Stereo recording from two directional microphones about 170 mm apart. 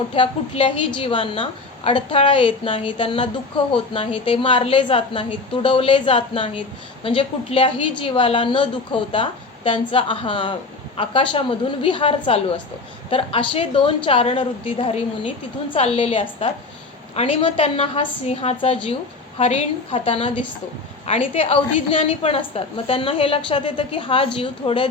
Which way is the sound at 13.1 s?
35° left (ahead or behind).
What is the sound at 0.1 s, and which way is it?
A woman's voice, 30° left (ahead or behind).